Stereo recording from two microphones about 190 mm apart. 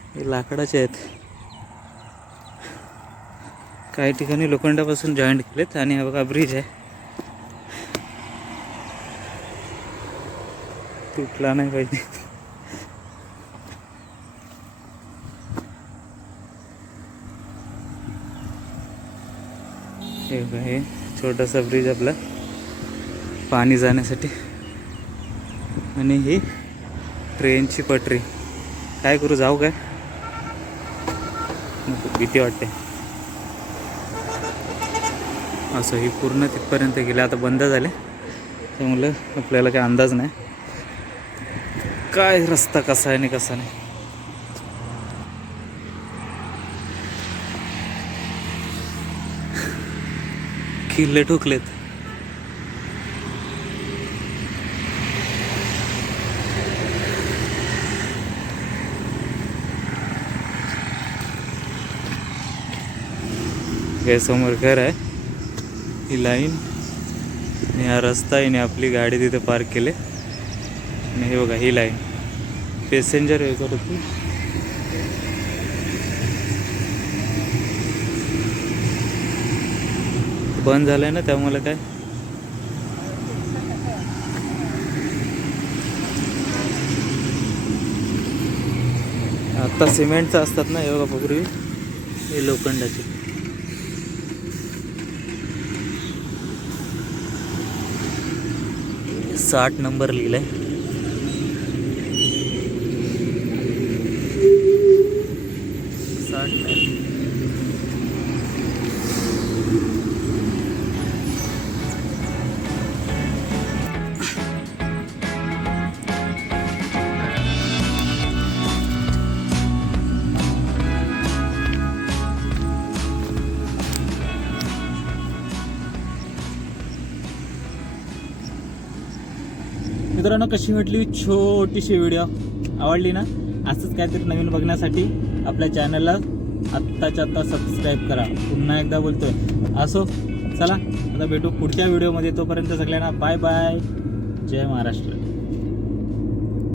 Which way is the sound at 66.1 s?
Centre (ahead or behind).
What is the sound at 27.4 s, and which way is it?
Speech, 10° left (ahead or behind).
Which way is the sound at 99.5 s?
5° left (ahead or behind).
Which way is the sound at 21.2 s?
10° left (ahead or behind).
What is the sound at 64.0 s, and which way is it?
Speech, 10° left (ahead or behind).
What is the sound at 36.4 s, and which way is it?
Speech, 10° left (ahead or behind).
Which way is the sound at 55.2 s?
50° left (ahead or behind).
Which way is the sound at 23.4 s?
15° left (ahead or behind).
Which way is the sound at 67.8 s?
5° right (ahead or behind).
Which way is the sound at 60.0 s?
50° left (ahead or behind).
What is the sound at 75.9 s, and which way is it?
Vehicle, 50° left (ahead or behind).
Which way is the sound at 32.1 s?
15° left (ahead or behind).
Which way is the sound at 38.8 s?
25° left (ahead or behind).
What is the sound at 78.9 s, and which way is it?
Vehicle, 50° left (ahead or behind).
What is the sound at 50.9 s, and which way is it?
Speech, 5° right (ahead or behind).